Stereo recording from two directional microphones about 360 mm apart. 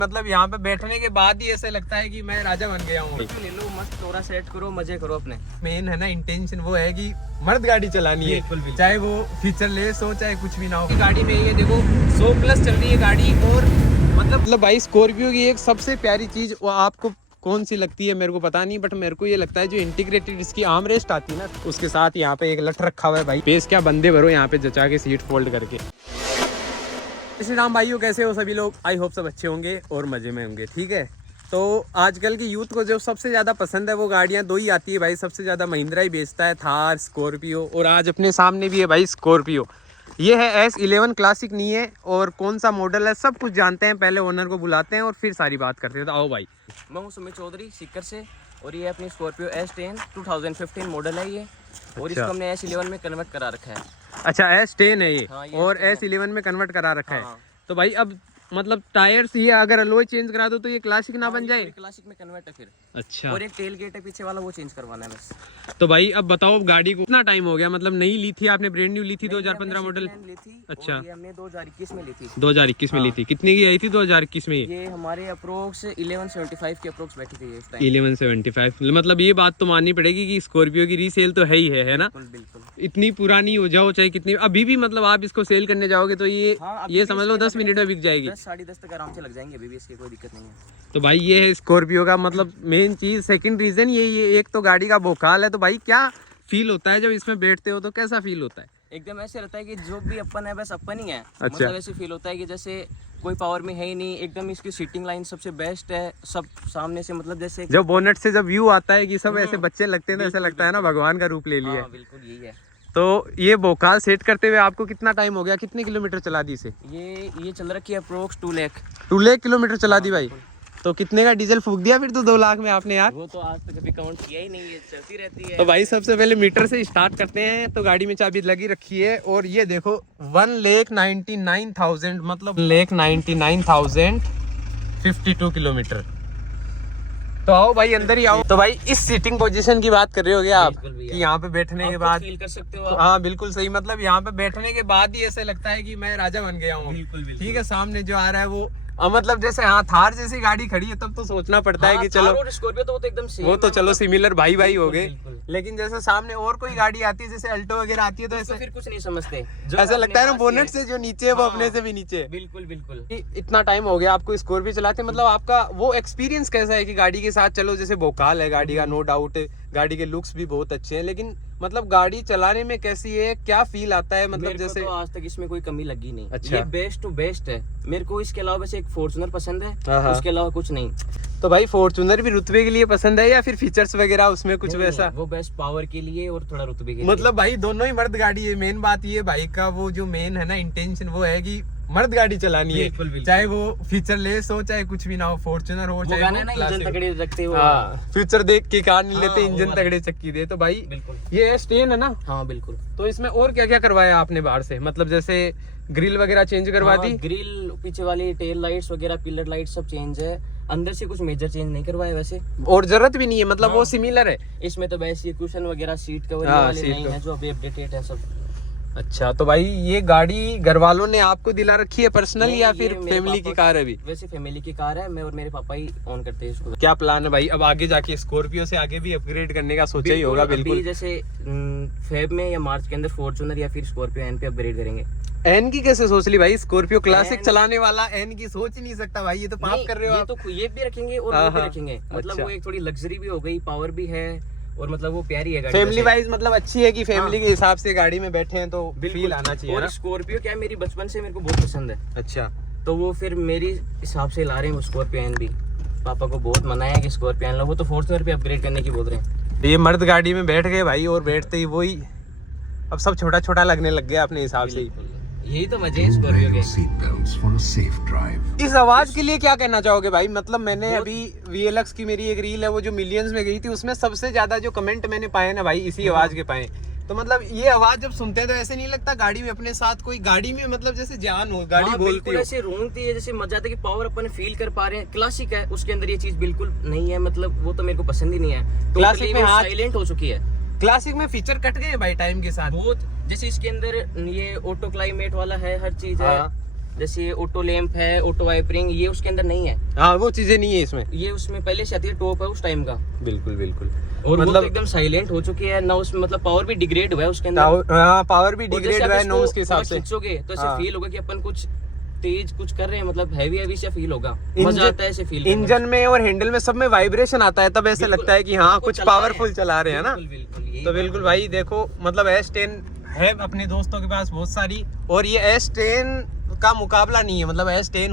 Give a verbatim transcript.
मतलब यहाँ पे बैठने के बाद ही ऐसे लगता है कि मैं राजा बन गया हूँ। ले लो, मस्त थोड़ा सेट करो, मजे करो अपने। मेन है ना इंटेंशन वो है कि मर्द गाड़ी चलानी है, चाहे वो फीचरलेस हो चाहे कुछ भी ना हो। गाड़ी में ये देखो सौ प्लस चल रही है गाड़ी। और मतलब मतलब भाई स्कॉर्पियो की एक सबसे प्यारी चीज वो आपको कौन सी लगती है मेरे को पता नहीं, बट मेरे को ये लगता है जो इंटीग्रेटेड इसकी आर्म रेस्ट आती है ना, उसके साथ यहाँ पे एक लठ रखा हुआ है भाई। पेस क्या बंदे भरो यहाँ पे जचा के सीट फोल्ड करके। श्री राम भाइयों, कैसे हो सभी लोग? आई होप सब अच्छे होंगे और मजे में होंगे। ठीक है, तो आजकल की यूथ को जो सबसे ज़्यादा पसंद है वो गाड़ियाँ दो ही आती है भाई। सबसे ज़्यादा महिंद्रा ही बेचता है, थार, स्कॉर्पियो। और आज अपने सामने भी है भाई स्कॉर्पियो। ये है एस इलेवन क्लासिक नहीं है, और कौन सा मॉडल है सब कुछ जानते हैं। पहले ओनर को बुलाते हैं और फिर सारी बात करते हैं। तो आओ भाई। मैं हूँ सुमित चौधरी सीकर से, और ये अपनी Scorpio S ten two thousand fifteen model है ये। और अच्छा। इसको हमने एस इलेवन में कन्वर्ट करा रखा है। अच्छा, एस टेन है ये, हाँ, ये और एस इलेवन में कन्वर्ट करा रखा हाँ। है। तो भाई अब मतलब टायर्स ये अगर अलॉय चेंज करा दो तो ये क्लासिक ना हाँ, बन जाए? क्लासिक में कन्वर्ट है फिर। अच्छा। और एक टेल गेट है पीछे वाला, वो चेंज करवाना है बस। तो भाई अब बताओ गाड़ी को कितना टाइम हो गया? मतलब नई ली थी आपने, ब्रांड न्यू ली थी? दो हज़ार पंद्रह मॉडल ली थी। अच्छा। और ये हमने दो हज़ार इक्कीस में ली थी। दो हज़ार इक्कीस में ली थी। कितने की आई थी दो हज़ार इक्कीस में? ये हमारे अप्रोक्स इलेवन सेवेंटी फाइव के अप्रोक्स बैठी थी इस टाइम। Eleven seventy five. मतलब ये बात तो माननी पड़ेगी कि स्कॉर्पियो की रीसेल तो है ही है, है ना? बिल्कुल। इतनी पुरानी हो जाओ चाहे कितनी, अभी भी मतलब आप इसको सेल करने जाओगे तो ये ये समझ लो दस मिनट में बिक जाएगी। दस साढ़े दस तक आराम से लग जाएंगे, अभी भी इसकी कोई दिक्कत नहीं है। तो भाई ये है स्कॉर्पियो का मतलब मेन चीज। सेकंड रीजन ये ये एक तो गाड़ी का भोकाल है। तो भाई क्या फील होता है जब इसमें बैठते हो, तो कैसा फील होता है? एकदम ऐसे रहता है कि जो भी अपन है बस अपन ही है। अच्छा। मतलब ऐसे फील होता है कि जैसे कोई पावर में है ही नहीं। एकदम इसकी सीटिंग लाइन सबसे बेस्ट है। सब सामने से मतलब जैसे जब बोनेट से जब व्यू आता है कि सब ऐसे बच्चे लगते हैं तो ऐसा लगता है ना भगवान का रूप ले लिया। बिल्कुल यही है। तो ये भोकाल सेट करते हुए आपको कितना टाइम हो गया? कितने किलोमीटर चला दी इसे? ये ये चल रखी है approx to lakh to lakh kilometre चला दी भाई। तो कितने का डीजल फूक दिया फिर तो दो लाख में आपने यार? वो तो आज तक कभी काउंट किया ही नहीं है, चलती रहती है। तो भाई सबसे पहले मीटर से स्टार्ट करते हैं। तो गाड़ी में चाबी लगी रखी है और ये देखो वन लेख नाइन्टी नाइन थाउजेंड मतलब लेख ninety nine thousand fifty two kilometre. तो आओ भाई अंदर ही आओ। तो भाई इस सीटिंग पोजीशन की बात कर रहे हो क्या आप कि यहाँ पे बैठने के बाद फील कर सकते हो? हाँ बिल्कुल सही। मतलब यहाँ पे बैठने के बाद ही ऐसे लगता है कि मैं राजा बन गया हूँ। ठीक है, सामने जो आ रहा है वो आ, मतलब जैसे हाँ थार जैसी गाड़ी खड़ी है तब तो सोचना पड़ता हाँ, है कि चलो स्कॉर्पियो तो वो तो एकदम सेम, वो तो चलो सिमिलर भाई भाई हो गए। लेकिन जैसे सामने और कोई गाड़ी आती है जैसे अल्टो वगैरह आती है तो ऐसे फिर कुछ नहीं समझते। ऐसा लगता है ना बोनेट से जो नीचे है वो अपने से भी नीचे। बिल्कुल बिल्कुल। इतना टाइम हो गया आपको स्कॉर्पियो चलाते, मतलब आपका वो एक्सपीरियंस कैसा है कि गाड़ी के साथ चलो? जैसे भोकाल है गाड़ी का, नो डाउट गाड़ी के लुक्स भी बहुत अच्छे हैं, लेकिन मतलब गाड़ी चलाने में कैसी है, क्या फील आता है? मतलब जैसे तो आज तक इसमें कोई कमी लगी नहीं। अच्छा। ये बेस्ट टू बेस्ट है। मेरे को इसके अलावा वैसे एक फॉर्च्यूनर पसंद है, उसके अलावा कुछ नहीं। तो भाई फॉर्च्यूनर भी रुतबे के लिए पसंद है या फिर फीचर्स वगैरह उसमें कुछ वैसा? वो बेस्ट पावर के लिए और थोड़ा रुतबे के लिए। मतलब भाई दोनों ही मर्द गाड़ी है। मेन बात ये बाइक का वो जो मेन है ना इंटेंशन वो है कि मर्द गाड़ी चलानी है, बिल्कुल, बिल्कुल। चाहे वो फीचर लेस हो चाहे कुछ भी ना हो, फॉर्च्यूनर हो चाहे वो इंजन तगड़े रखते हो। हाँ, फ्यूचर देख के कार नहीं लेते, इंजन तगड़े चक्की दे। तो भाई ये है स्टेन है ना? हाँ बिल्कुल। तो इसमें और क्या क्या करवाया आपने बाहर से? मतलब जैसे ग्रिल वगैरह चेंज करवा दी? ग्रिल, पीछे वाली टेल लाइट्स वगैरह, पिलर लाइट सब चेंज है। अंदर से कुछ मेजर चेंज नहीं करवाया वैसे, और जरूरत भी नहीं है। मतलब वो सिमिलर है इसमें। तो वैसे कुशन वगैरह, सीट कवर वाले नहीं है जो अभी अपडेटेड है सब। अच्छा, तो भाई ये गाड़ी घर वालों ने आपको दिला रखी है पर्सनल या फिर फैमिली की कार है? अभी वैसे फैमिली की कार है, मैं और मेरे पापा ही ऑन करते हैं इसको। क्या प्लान है भाई अब आगे जाके? स्कॉर्पियो से आगे भी अपग्रेड करने का सोचा ही होगा? बिल्कुल। जैसे फेब में या मार्च के अंदर फॉर्च्यूनर या फिर स्कॉर्पियो एन पे अपग्रेड करेंगे। एन की कैसे सोच ली भाई? स्कॉर्पियो क्लासिक चलाने वाला एन की सोच ही नहीं सकता भाई, ये तो पाप कर रहे हो आप। ये तो ये भी रखेंगे और वो भी रखेंगे। मतलब वो एक थोड़ी लग्जरी भी हो गई, पावर भी है और मतलब वो प्यारी है गाड़ी। फैमिली वाइज मतलब अच्छी है कि फैमिली के हिसाब से गाड़ी में बैठे हैं तो फील आना चाहिए। और स्कॉर्पियो क्या मेरी बचपन से मेरे को बहुत पसंद है। अच्छा, तो वो फिर मेरी हिसाब से ला रहे हैं स्कॉर्पियो एन भी। पापा को बहुत मनाया कि स्कॉर्पियो एन लो, वो तो फॉर्च्यूनर पे अपग्रेड करने की बोल रहे हैं। ये मर्द गाड़ी में बैठ गए भाई और बैठते ही वही अब सब छोटा छोटा लगने लग गया अपने हिसाब से। यही तो मजे हैं स्कॉर्पियो के। इस आवाज के लिए क्या कहना चाहोगे भाई? मतलब मैंने अभी वी एल एक्स की मेरी एक रील है वो जो मिलियंस में गई थी, उसमें सबसे ज्यादा जो कमेंट मैंने पाए ना भाई इसी आवाज के पाए। तो मतलब ये आवाज जब सुनते हैं तो ऐसे नहीं लगता गाड़ी में अपने साथ कोई गाड़ी में मतलब जैसे जान हो, गाड़ी हाँ, बोलती है, ऐसे रोंगती है, जैसे मजा आता है कि पावर अपन फील कर पा रहे हैं। क्लासिक है, उसके अंदर ये चीज बिल्कुल नहीं है। मतलब वो तो मेरे को पसंद ही नहीं है। क्लासिक में साइलेंट हो चुकी है। क्लासिक में फीचर कट गए भाई टाइम के साथ बहुत। जैसे इसके अंदर ये ऑटो क्लाइमेट वाला है, हर चीज है। जैसे ऑटो लैंप है, ऑटो वाइपरिंग, ये उसके अंदर नहीं है। हाँ, वो चीजें नहीं है इसमें। ये उसमें पहले से आती है, टॉप है उस टाइम का। बिल्कुल बिल्कुल। और मतलब तो एकदम साइलेंट हो चुकी है ना उसमें। मतलब पावर भी डिग्रेड हुआ है उसके अंदर। हाँ, पावर भी डिग्रेड हुआ है नॉइस के हिसाब से। खींचोगे तो ऐसे फील होगा कि अपन कुछ तेज कुछ कर रहे हैं। मतलब हैवी हैवी से फील होगा, मजा आता है ऐसे फील। इंजन में और हैंडल में सब में वाइब्रेशन आता है, तब ऐसे लगता है कि हाँ कुछ पावरफुल चला रहे हैं ना। तो बिल्कुल भाई देखो, मतलब एस टेन है अपने दोस्तों के पास बहुत सारी, और ये एस टेन का मुकाबला नहीं है। मतलब एस टेन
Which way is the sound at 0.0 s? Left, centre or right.
Centre.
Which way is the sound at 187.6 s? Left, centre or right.
Centre.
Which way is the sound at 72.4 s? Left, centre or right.
Centre.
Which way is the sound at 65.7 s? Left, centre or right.
Centre.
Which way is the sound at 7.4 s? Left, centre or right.
Centre.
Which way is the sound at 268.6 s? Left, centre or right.
Centre.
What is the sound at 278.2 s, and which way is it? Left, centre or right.
Speech, centre.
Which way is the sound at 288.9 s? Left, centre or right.
Centre.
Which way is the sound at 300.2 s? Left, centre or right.
Left.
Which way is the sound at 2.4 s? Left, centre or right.
Centre.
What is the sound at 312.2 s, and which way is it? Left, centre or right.
Speech, centre.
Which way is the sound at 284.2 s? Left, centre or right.
Centre.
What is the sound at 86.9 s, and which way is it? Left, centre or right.
Speech, centre.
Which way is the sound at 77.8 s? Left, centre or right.
Centre.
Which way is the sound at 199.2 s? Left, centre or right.
Left.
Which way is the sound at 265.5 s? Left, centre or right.
Left.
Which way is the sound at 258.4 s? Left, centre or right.
Centre.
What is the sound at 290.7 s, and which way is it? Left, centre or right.
Speech, centre.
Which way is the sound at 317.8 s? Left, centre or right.
Centre.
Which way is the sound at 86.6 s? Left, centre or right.
Centre.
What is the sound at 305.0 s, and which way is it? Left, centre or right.
Speech, centre.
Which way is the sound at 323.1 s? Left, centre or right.
Centre.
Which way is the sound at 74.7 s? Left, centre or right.
Centre.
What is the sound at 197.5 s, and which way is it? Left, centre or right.
Speech, left.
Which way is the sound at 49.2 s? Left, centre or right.
Centre.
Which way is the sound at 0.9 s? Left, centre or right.
Left.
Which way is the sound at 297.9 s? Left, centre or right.
Left.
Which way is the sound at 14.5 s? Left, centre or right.
Left.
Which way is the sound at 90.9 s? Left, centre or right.
Centre.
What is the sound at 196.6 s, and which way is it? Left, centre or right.
Speech, centre.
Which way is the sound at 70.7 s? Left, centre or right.
Centre.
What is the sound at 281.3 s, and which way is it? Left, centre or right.
Speech, left.